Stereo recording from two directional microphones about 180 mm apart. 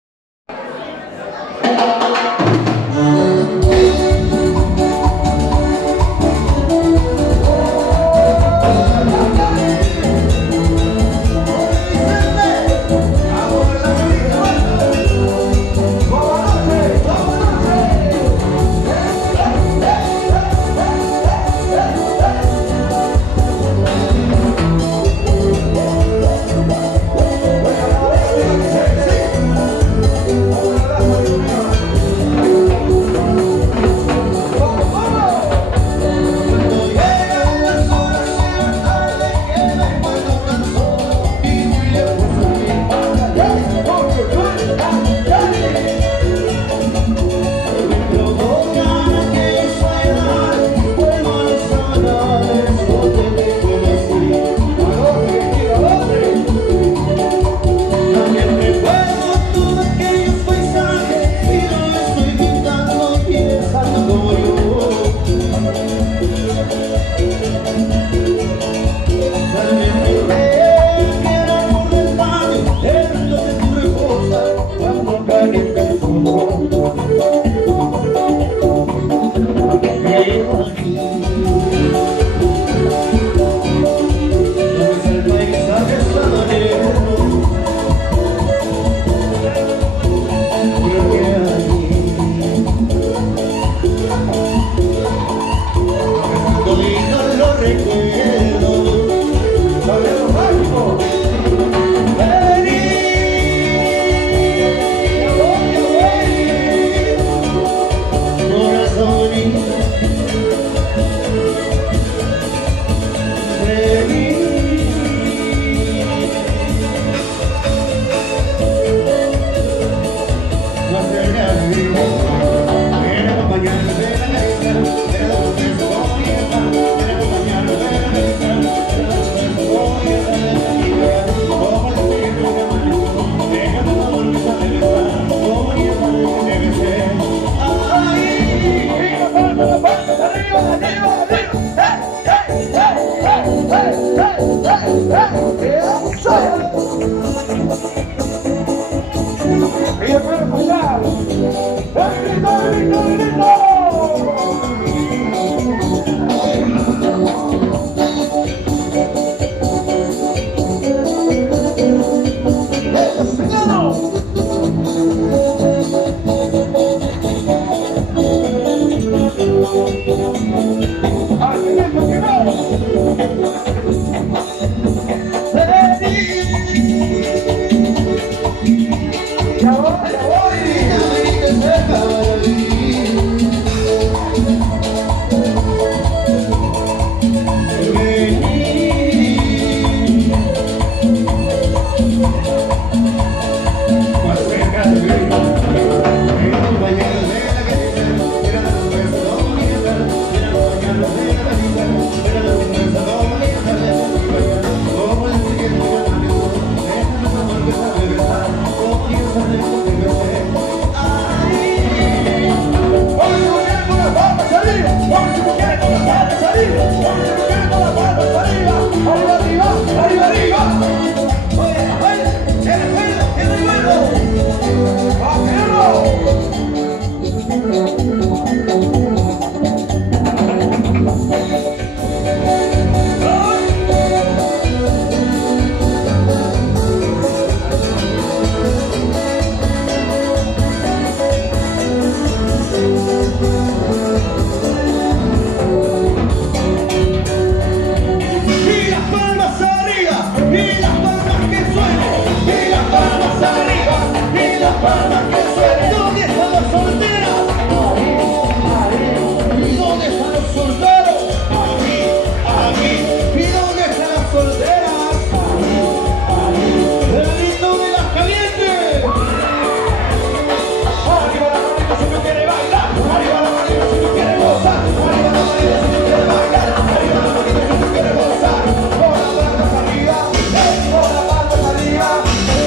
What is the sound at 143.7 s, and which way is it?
Music, 25° right (ahead or behind).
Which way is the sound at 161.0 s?
25° right (ahead or behind).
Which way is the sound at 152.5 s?
15° right (ahead or behind).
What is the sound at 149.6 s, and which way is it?
Music, 10° right (ahead or behind).